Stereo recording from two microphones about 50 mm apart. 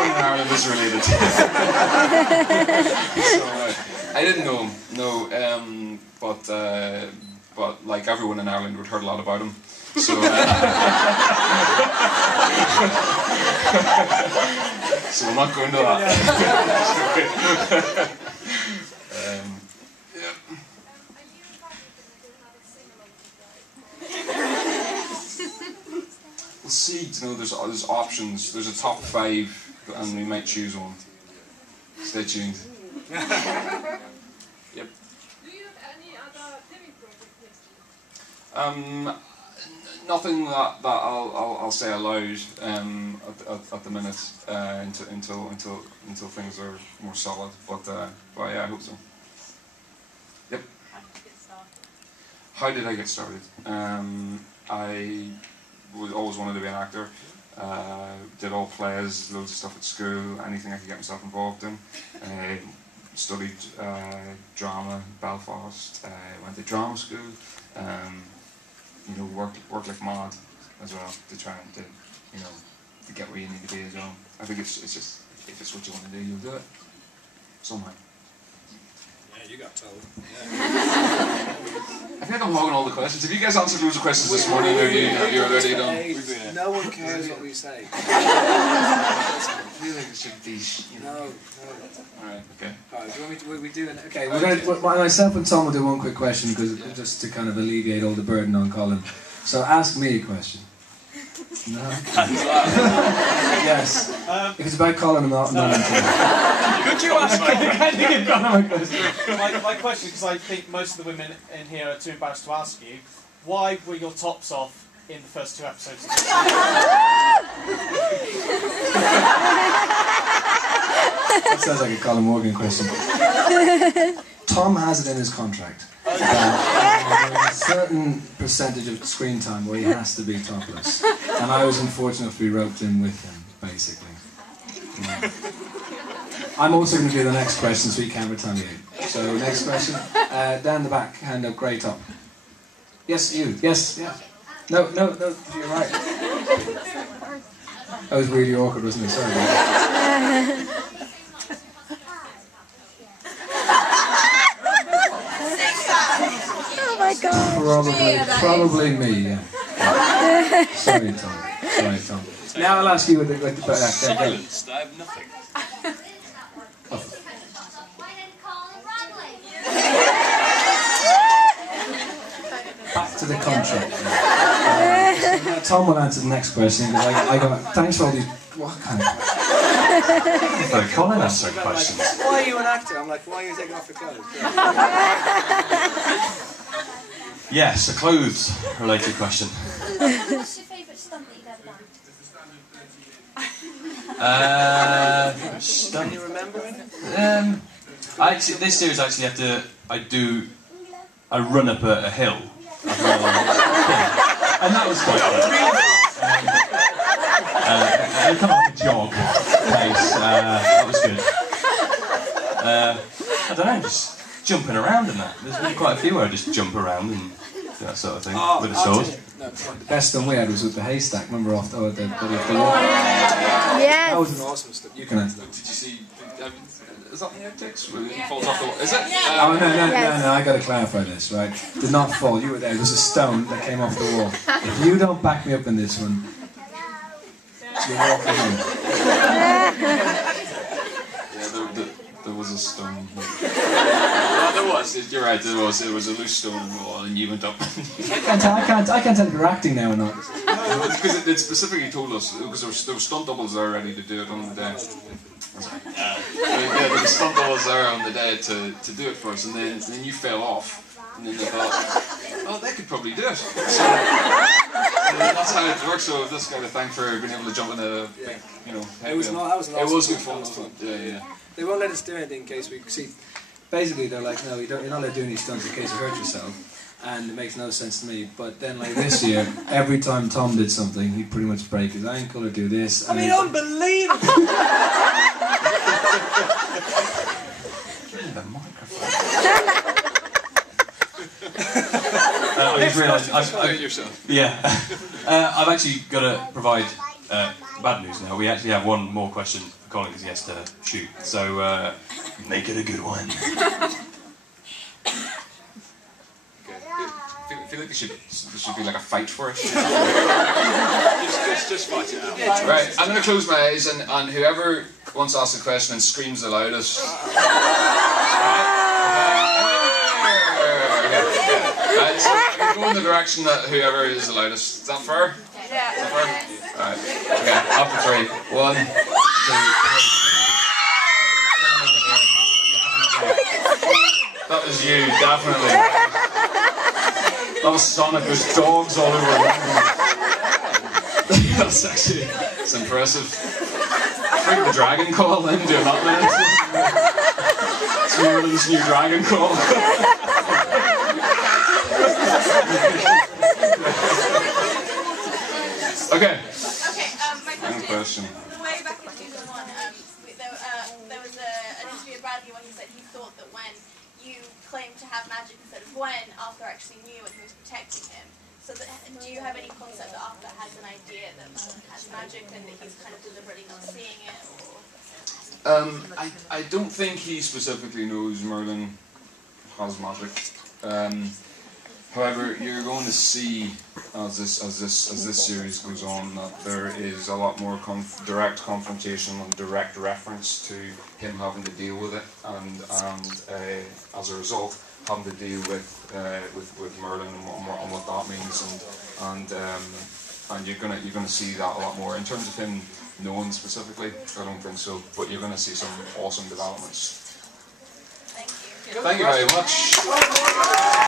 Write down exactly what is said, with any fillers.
How it was related. So, uh, I didn't know him, no, um, but uh, but like everyone in Ireland would heard a lot about him. So, uh, so I'm not going to that. um, yeah. We'll see. You know, there's there's options. There's a top five, and we might choose one. Stay tuned. Yep. Do you have any other living projects next year? Um. Nothing that, that I'll, I'll, I'll say aloud um, at, at, at the minute uh, until, until, until, until things are more solid, but, uh, but yeah, I hope so. Yep. How did I get started? How did I get started? Um, I was always wanted to be an actor, uh, did all plays, loads of stuff at school, anything I could get myself involved in. Uh, studied uh, drama in Belfast, uh, went to drama school. Um, You know, work work like mad as well to try and to, you know, to get where you need to be as well. I think it's it's just if it's what you want to do, you'll do it somehow. Yeah, you got told. Yeah. I think I'm hogging all the questions. Have you guys answered loads of questions this morning? Are you you're already done? No one cares what we say. I feel like it should be. You know. No, no. All right. Okay. All right. Do you want me to? We, we do an. Okay. We're going to, myself and Tom will do one quick question because yeah. just to kind of alleviate all the burden on Colin. So ask me a question. No. Yes. Um, if it's about Colin, I'm not. No. Could you ask? Can you give Colin my question? My, my question, because I think most of the women in here are too embarrassed to ask you. Why were your tops off in the first two episodes of the series? That sounds like a Colin Morgan question. Tom has it in his contract. Uh, a certain percentage of screen time where he has to be topless. And I was unfortunate to be roped in with him, basically. Yeah. I'm also going to do the next question so he can't retaliate. So, next question. Uh, down the back, hand up, grey top. Yes, you. Yes, yeah. No, no, no, you're right. That was really awkward, wasn't it? Sorry. Oh my God. Probably, probably me, yeah. Sorry, Tom. Sorry, Tom. Now I'll ask you with the... With the Silenced, I have nothing. Oh. Back to the contract. Uh, Tom will answer the next question. I, I got, thanks for all these... What kind of... So Colin answered questions. Like, why are you an actor? I'm like, why are you taking off your clothes? Yes, a clothes-related question. What's your favourite stunt that you've ever done? Uh, stunt. Can you remember it? Um, I actually, this series I actually have to. I do. I run up a, a hill, and that was quite fun. Um, uh, I come up a jog pace. Uh, that was good. Uh, I don't know, just jumping around and that. There's been quite a few where I just jump around and do that sort of thing oh, with a sword. No, the best one we had was with the haystack. Remember off the, the, the, the, the, the yeah. That was an awesome You can answer that. Did you see? Um, is that the Dix? Where he falls off the wall? Is it? Yeah. Um, oh no, no, no, yes. no! I got to clarify this, right? Did not fall. You were there. It was a stone that came off the wall. If you don't back me up in this one, you're walking home. Yeah, there, there, there was a stone. Well, there was. You're right. There was. It was a loose stone wall, and you went up. I can't tell. I can't. I can't tell if you're acting now or not. No, because it, it specifically told us because there were, there were stunt doubles there ready to do it on the day. Yeah, yeah, there were stunt doubles there on the day to to do it for us, and then and then you fell off, and then they thought, oh, they could probably do it. So, so that's how it works. So this guy to thank for being able to jump in a big, you know. It was not. That was an awesome. It was good fun. Was fun. Yeah, yeah. They won't let us do anything in case we see. Basically, they're like, no, you don't, you're not allowed to do any stunts in case you hurt yourself. And it makes no sense to me. But then, like this year, every time Tom did something, he'd pretty much break his ankle or do this. I mean, unbelievable! Give me the microphone. uh, I just realised. I've, I've, yourself. Yeah. uh, I've actually got to provide uh, bad news now. We actually have one more question for Colin because he has to shoot. So, uh, make it a good one. I feel like there should, there should be like a fight for it. just, just, just fight it out. Yeah, right, I'm going to close my eyes and, and whoever wants to ask a question and screams the loudest. Right, so we'll go in the direction that whoever is the loudest. Is that fair? Yeah. Is that fair? Alright, okay, after three. One, two, three. That was you, definitely. That was Sonic, there's dogs all over London. That's actually, it's impressive. I think the Dragon Call then, doing that man. It's more than this new Dragon Call. Okay. Okay, um, my question, question. Way back in season one, um, there, uh, there was a, an interview with Bradley when he said he thought that when you claimed to have magic instead of Gwen, Arthur actually knew and he was protecting him. So that, do you have any concept that Arthur has an idea that Merlin has magic and that he's kind of deliberately not seeing it? Or? Um, I, I don't think he specifically knows Merlin has magic. Um, however, you're going to see as this as this as this series goes on that there is a lot more conf direct confrontation and direct reference to him having to deal with it, and and uh, as a result having to deal with uh, with with Merlin and what, and what that means, and and um, and you're gonna you're gonna see that a lot more in terms of him knowing specifically. I don't think so, but you're gonna see some awesome developments. Thank you. Thank you very much.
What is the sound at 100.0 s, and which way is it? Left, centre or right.
Speech, right.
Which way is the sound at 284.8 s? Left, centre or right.
Centre.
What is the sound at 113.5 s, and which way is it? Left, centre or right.
A man's voice, centre.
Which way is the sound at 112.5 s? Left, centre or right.
Left.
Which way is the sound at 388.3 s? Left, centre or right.
Right.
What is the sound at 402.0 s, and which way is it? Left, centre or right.
Speech, right.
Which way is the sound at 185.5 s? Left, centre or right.
Centre.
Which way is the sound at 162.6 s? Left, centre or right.
Centre.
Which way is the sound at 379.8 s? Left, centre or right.
Right.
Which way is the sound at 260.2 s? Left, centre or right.
Right.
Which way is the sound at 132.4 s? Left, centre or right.
Right.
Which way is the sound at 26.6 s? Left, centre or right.
Centre.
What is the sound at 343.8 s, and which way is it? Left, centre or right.
Chatter, centre.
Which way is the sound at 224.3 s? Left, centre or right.
Centre.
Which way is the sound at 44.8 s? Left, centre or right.
Right.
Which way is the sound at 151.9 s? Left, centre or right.
Right.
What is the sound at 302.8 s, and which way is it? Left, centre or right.
Speech, right.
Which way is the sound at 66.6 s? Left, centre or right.
Right.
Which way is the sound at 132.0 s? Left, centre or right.
Right.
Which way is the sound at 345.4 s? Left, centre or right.
Centre.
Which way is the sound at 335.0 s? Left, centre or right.
Centre.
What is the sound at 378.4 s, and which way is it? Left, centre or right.
Speech, right.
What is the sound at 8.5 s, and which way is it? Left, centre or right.
A man's voice, centre.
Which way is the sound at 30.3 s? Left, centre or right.
Right.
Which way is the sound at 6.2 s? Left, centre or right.
Right.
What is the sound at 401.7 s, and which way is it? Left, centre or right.
Speech, right.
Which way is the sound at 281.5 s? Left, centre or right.
Right.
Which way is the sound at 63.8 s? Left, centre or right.
Right.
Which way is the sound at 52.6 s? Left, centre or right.
Right.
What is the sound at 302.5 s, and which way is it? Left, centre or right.
A man's voice, right.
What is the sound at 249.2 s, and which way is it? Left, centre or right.
Speech, right.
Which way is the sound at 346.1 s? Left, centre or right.
Right.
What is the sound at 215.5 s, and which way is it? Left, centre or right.
Speech, left.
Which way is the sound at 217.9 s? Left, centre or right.
Centre.